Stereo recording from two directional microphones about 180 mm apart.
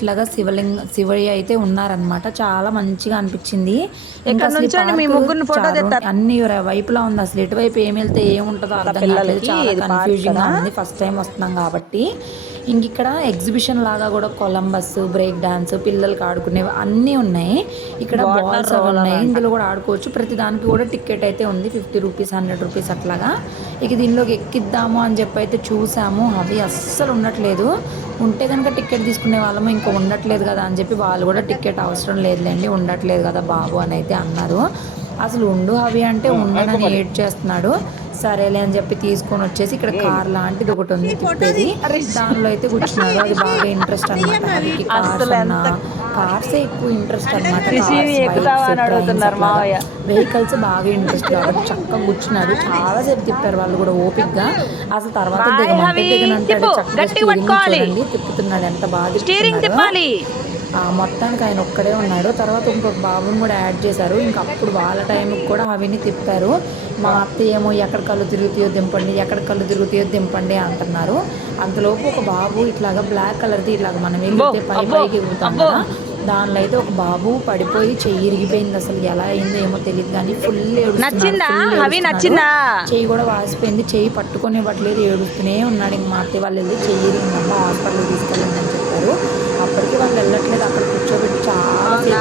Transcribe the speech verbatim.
ఇలాగా శివలింగ శివయ్య అయితే ఉన్నారనమాట. చాలా మంచిగా అనిపించింది. ఇంకా అన్ని వైపులా ఉంది. అసలు ఎటువైపు ఏమి వెళ్తే ఏముంటుందో అర్థం కాలేదు. చాలా కన్ఫ్యూజింగ్ గా ఉంది ఫస్ట్ టైం వస్తున్నాం కాబట్టి. ఇంక ఇక్కడ ఎగ్జిబిషన్ లాగా కూడా కొలంబస్, బ్రేక్ డాన్స్, పిల్లలకి ఆడుకునేవి అన్నీ ఉన్నాయి. ఇక్కడ బాల్స్ అవి ఉన్నాయి, ఇందులో కూడా ఆడుకోవచ్చు. ప్రతి దానికి కూడా టికెట్ అయితే ఉంది, ఫిఫ్టీ రూపీస్ హండ్రెడ్ రూపీస్ అట్లాగా. ఇక దీనిలోకి ఎక్కిద్దాము అని చెప్పి అయితే చూసాము, అవి అస్సలు ఉండట్లేదు. ఉంటే కనుక టికెట్ తీసుకునే వాళ్ళము, ఇంకా ఉండట్లేదు కదా అని చెప్పి వాళ్ళు కూడా టికెట్ అవసరం లేదులేండి, ఉండట్లేదు కదా బాబు అని అయితే అన్నారు. అసలు ఉండు అవి అంటే ఉండనని ఏడ్ చేస్తున్నాడు. సరేలే అని చెప్పి తీసుకొని వచ్చేసి ఇక్కడ కార్ లాంటిది ఒకటి ఉంది తిప్పేది, దానిలో అయితే కూర్చున్నాడు. అది బాగా ఇంట్రెస్ట్ అనమాట. కార్స్ ఎక్కువ ఇంట్రెస్ట్ అనమాట. వెహికల్స్ బాగా ఇంట్రెస్ట్ కాబట్టి చక్కగా కూర్చున్నాడు. చాలా సేపు తిప్పారు వాళ్ళు కూడా ఓపిక్గా. అసలు తర్వాత దిగమంటే దిగనంటాడు, చక్కగా స్టీరింగ్ చూడండి తిప్పుతున్నాడు, ఎంత బాగా తిప్పుతున్నాడు. మొత్తానికి ఆయన ఒక్కడే ఉన్నాడు. తర్వాత ఇంకొక బాబుని కూడా యాడ్ చేశారు. ఇంకా అప్పుడు వాళ్ళ టైంకి కూడా అవన్నీ తిప్పారు. మా అత్త ఏమో ఎక్కడ కళ్ళు తిరుగుతాయో దింపండి, ఎక్కడ కళ్ళు తిరుగుతాయో దింపండి అంటున్నారు. అంతలోపు ఒక బాబు ఇట్లాగా బ్లాక్ కలర్ది ఇట్లాగా మనం వెళ్తే పై పైకి ఎగురుతాం కదా, దానిలో అయితే ఒక బాబు పడిపోయి చెయ్యి ఇరిగిపోయింది. అసలు ఎలా అయిందో ఏమో తెలియదు కానీ ఫుల్ చెయ్యి కూడా వాసిపోయింది. చెయ్యి పట్టుకొని ఇవ్వట్లేదు, ఏడుస్తూనే ఉన్నాడు. ఇంక మా అత్తయ్య వాళ్ళు వెళ్ళి చెయ్యి ఇరిగిందమ్మా హాస్పిటల్కి తీసుకెళ్ళండి అని చెప్పారు. అప్పటికి వాళ్ళు వెళ్ళట్లేదు, అక్కడ కూర్చోబెట్టి చాలా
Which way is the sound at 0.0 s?
50° right (ahead or behind).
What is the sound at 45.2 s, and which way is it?
Speech, 10° right (ahead or behind).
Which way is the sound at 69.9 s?
45° right (ahead or behind).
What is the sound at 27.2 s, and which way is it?
A woman's voice, 40° right (ahead or behind).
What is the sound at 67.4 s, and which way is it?
Speech, 40° right (ahead or behind).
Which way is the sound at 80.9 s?
5° right (ahead or behind).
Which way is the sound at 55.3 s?
15° right (ahead or behind).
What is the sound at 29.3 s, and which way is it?
A woman's voice, 45° right (ahead or behind).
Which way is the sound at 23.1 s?
45° right (ahead or behind).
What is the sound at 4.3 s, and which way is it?
A woman's voice, 20° right (ahead or behind).